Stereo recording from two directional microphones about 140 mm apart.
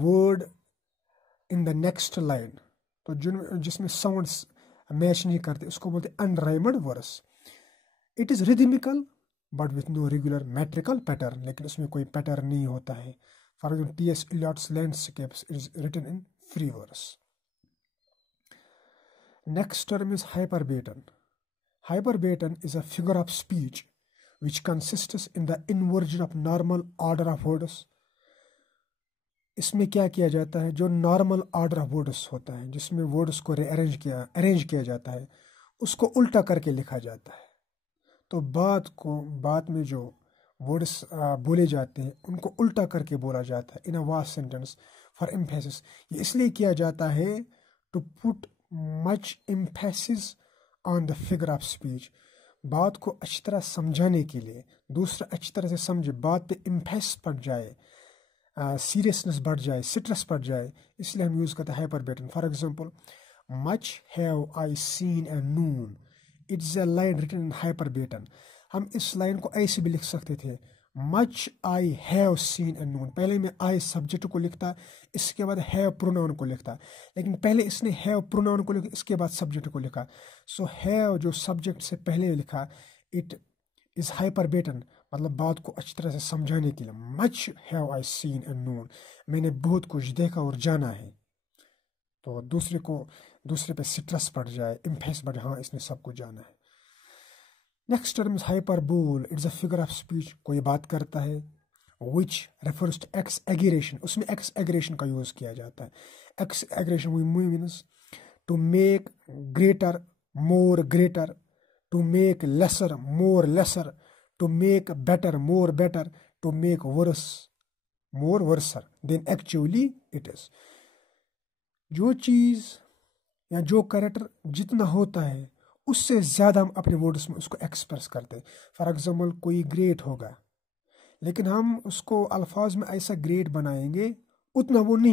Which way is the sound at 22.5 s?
30° left (ahead or behind).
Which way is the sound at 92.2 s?
40° left (ahead or behind).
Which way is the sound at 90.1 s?
35° left (ahead or behind).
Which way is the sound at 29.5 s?
30° left (ahead or behind).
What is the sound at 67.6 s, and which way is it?
Speech, 35° left (ahead or behind).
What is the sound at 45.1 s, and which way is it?
Speech, 35° left (ahead or behind).